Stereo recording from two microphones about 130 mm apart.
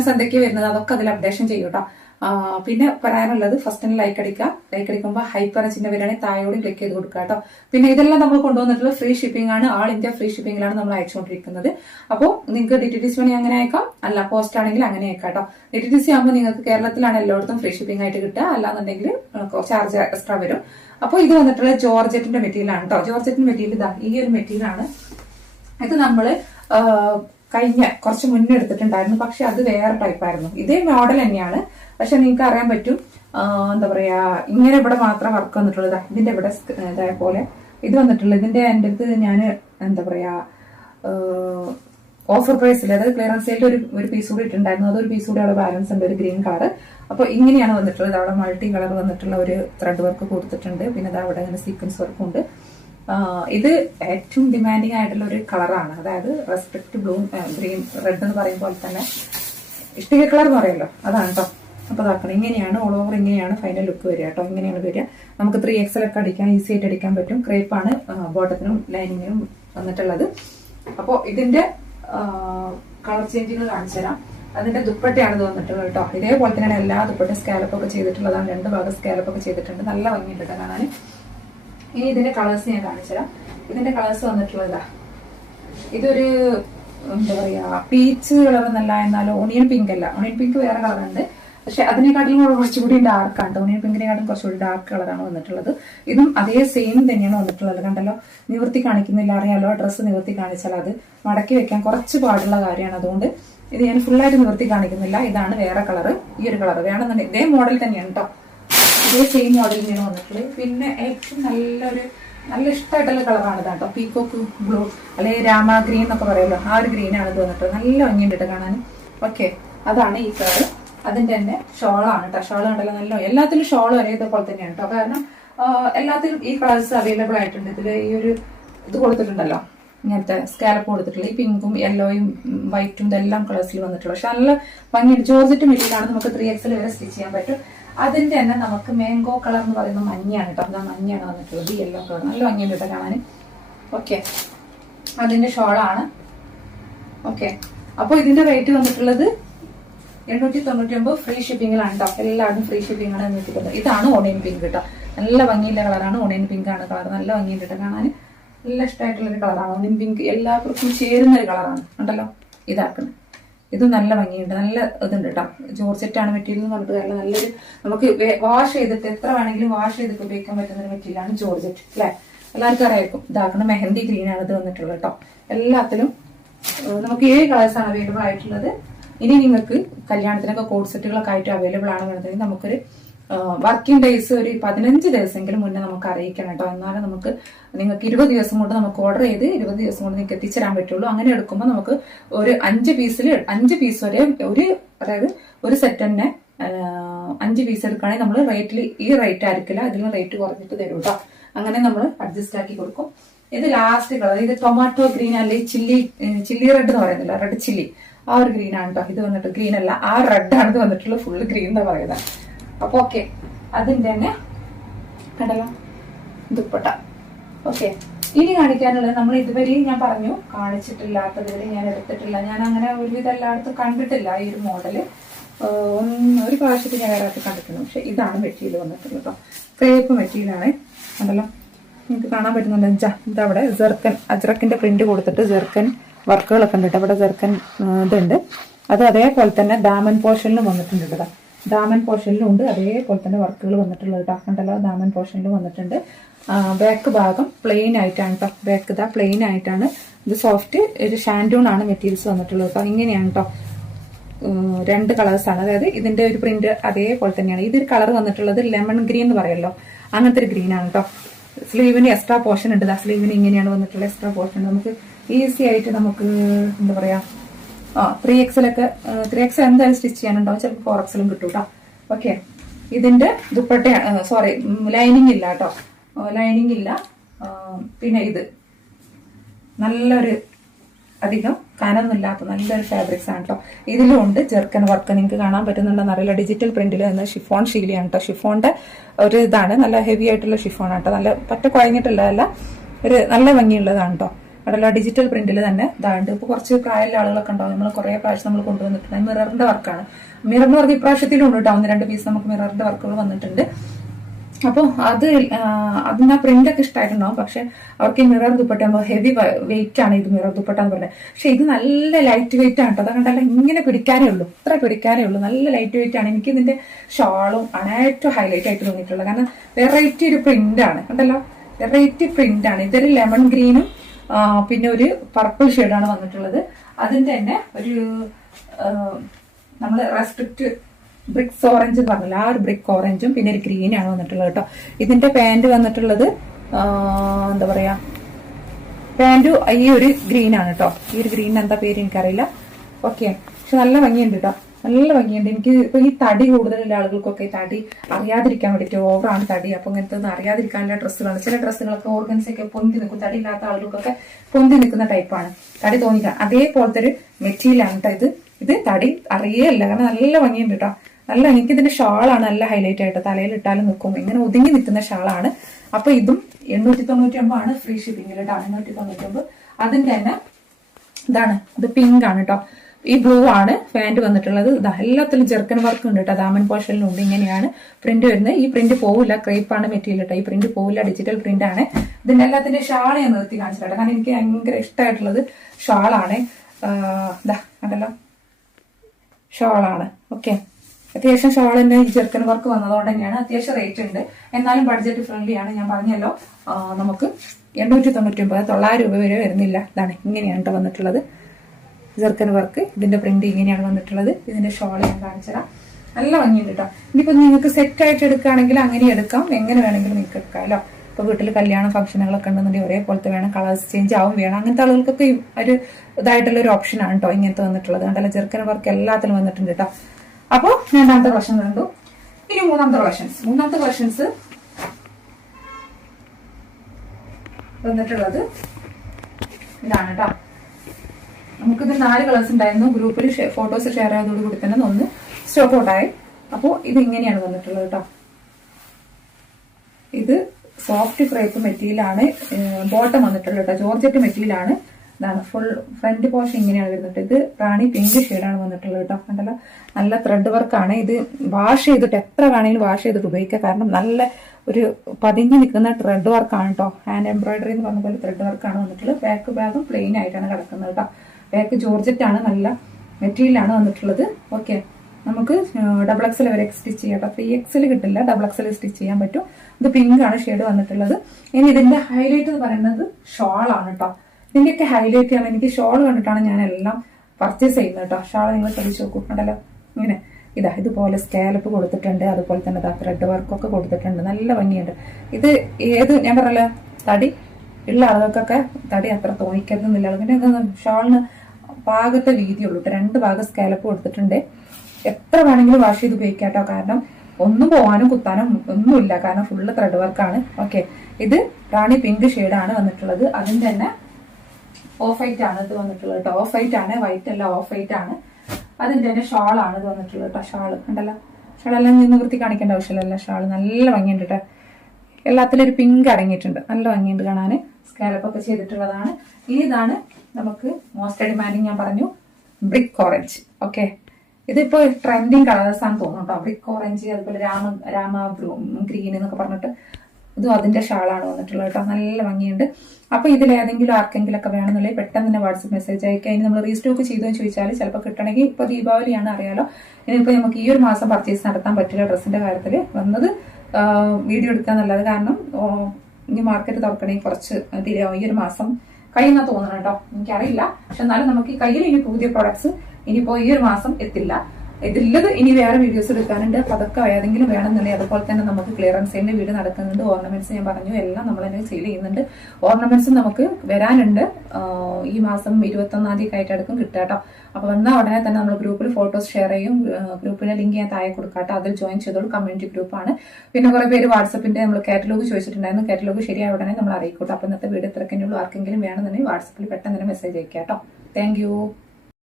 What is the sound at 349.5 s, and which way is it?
Speech, 30° right (ahead or behind).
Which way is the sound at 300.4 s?
15° right (ahead or behind).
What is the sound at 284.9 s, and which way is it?
A woman's voice, 15° right (ahead or behind).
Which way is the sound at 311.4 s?
20° right (ahead or behind).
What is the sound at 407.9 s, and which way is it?
Speech, 15° right (ahead or behind).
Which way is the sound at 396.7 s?
15° right (ahead or behind).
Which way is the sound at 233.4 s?
5° right (ahead or behind).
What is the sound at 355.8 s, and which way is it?
A woman's voice, 5° right (ahead or behind).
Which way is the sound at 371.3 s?
10° right (ahead or behind).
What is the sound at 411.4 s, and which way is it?
Speech, 10° right (ahead or behind).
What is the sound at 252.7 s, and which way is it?
Speech, 25° right (ahead or behind).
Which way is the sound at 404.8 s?
Centre (ahead or behind).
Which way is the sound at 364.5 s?
15° right (ahead or behind).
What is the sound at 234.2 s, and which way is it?
Speech, 15° right (ahead or behind).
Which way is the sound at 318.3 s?
15° right (ahead or behind).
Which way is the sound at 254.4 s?
30° right (ahead or behind).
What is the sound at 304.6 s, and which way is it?
Speech, 20° right (ahead or behind).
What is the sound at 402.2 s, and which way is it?
Speech, 15° right (ahead or behind).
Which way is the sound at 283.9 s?
25° right (ahead or behind).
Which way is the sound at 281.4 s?
15° right (ahead or behind).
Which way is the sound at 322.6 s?
20° right (ahead or behind).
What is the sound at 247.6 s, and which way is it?
Speech, 20° right (ahead or behind).